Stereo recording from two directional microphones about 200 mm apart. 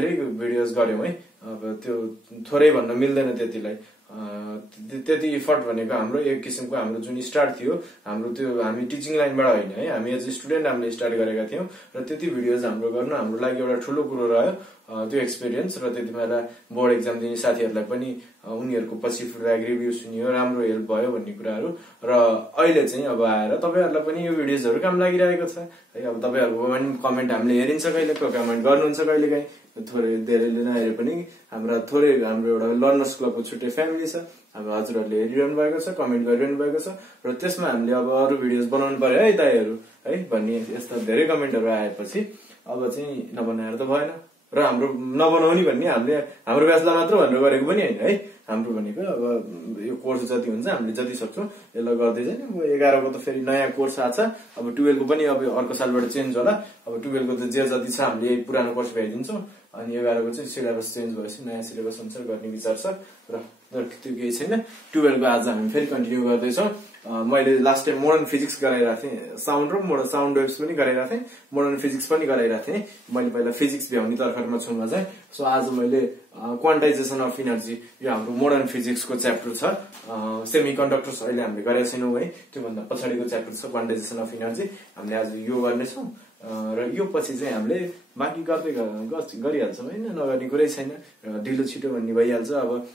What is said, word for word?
videos गर्यौं है अब त्यो थोरै भन्न मिल्दैन त्यतिलाई त्यति इफर्ट भनेको हाम्रो एक किसिमको हाम्रो जुन स्टार्ट थियो हाम्रो त्यो हामी टिचिङ लाइनबाट होइन है हामी एज स्टुडेन्ट हामीले स्टार्ट गरेका थियौं र त्यति भिडियोज हाम्रो गर्न हाम्रो लागि एउटा ठूलो कुरो रह्यो त्यो एक्सपिरियन्स र त्यतिबेला बोर्ड एक्जाम दिने साथीहरुलाई पनि उनीहरुको पछि फिडब्याक रिभ्यू सुनियो राम्रो हेल्प भयो भन्ने कुराहरु र अहिले चाहिँ अब आएर तपाईहरुलाई पनि यो भिडियोजहरु काम लागिरहेको छ है अब तपाईहरुको पनि कमेन्ट हामीले हेरिन्छ कहिलेको कमेन्ट गर्नुहुन्छ कहिलेकाहीँ थोरै धेरैले नहेरे पनि हाम्रो थोरै हाम्रो एउटा लर्नर्स क्लबको छुट्टै फ्यामिली छ हाम्रो हजुरहरुले हेरिरहनु भएको छ कमेन्ट गरिरहनु भएको छ र त्यसमा हामीले अब अरु भिडियोज बनाउनु पर्यो है दाइहरु है भन्ने यस्ता धेरै कमेन्टहरु आएपछि अब चाहिँ नबनाएर त भएन र हाम्रो नबनाउने भन्ने हामीले हाम्रो ब्याचलाई मात्र भनेर गरेको पनि हैन है हाम्रो भनेको अब यो कोर्स जति हुन्छ हामीले जति सक्छौं यसलाई गर्दै जाने अब एघार को त फेरि नयाँ कोर्स आछ अब बाह्र को पनि अब अर्को सालबाट चेन्ज होला अब बाह्र को त जे जति छ हामीले पुरानो कोर्स भ्याइदिन्छौं अनि एघार को चाहिँ सिलेबस चेन्ज भएपछि नयाँ सिलेबस अनुसार गर्ने विचार छ र त्यो केही छैन बाह्र को आज हामी फेरि कन्टिन्यू गर्दै छौं मैले last time modern physics गराइराथे sound र मोडर्न साउन्ड वेभ्स पनि गराइराथे मोडर्न फिजिक्स पनि गराइराथे मैले पहिला फिजिक्स भ्याउने तर्खरमा छु म चाहिँ सो आज मैले क्वान्टाइजेसन अफ एनर्जी यो हाम्रो मोडर्न फिजिक्स को च्याप्टर छ सेमिकन्डक्टर्स अहिले हामीले गरेका छैनौं है त्यो भन्दा पछाडीको च्याप्टर छ क्वान्टाइजेसन अफ एनर्जी हामीले आज यो गर्ने छौं र यो पछि चाहिँ हामीले बाँकी गर्दै गरिहाल्छौं हैन नगर्ने कुरै छैन ढिलो छिटो भन्ने भइहाल्छ अब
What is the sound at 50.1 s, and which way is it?
A man's voice, 10° right (ahead or behind).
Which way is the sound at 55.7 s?
5° left (ahead or behind).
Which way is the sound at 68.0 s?
15° right (ahead or behind).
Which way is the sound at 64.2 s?
Centre (ahead or behind).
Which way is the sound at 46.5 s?
10° right (ahead or behind).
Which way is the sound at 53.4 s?
10° right (ahead or behind).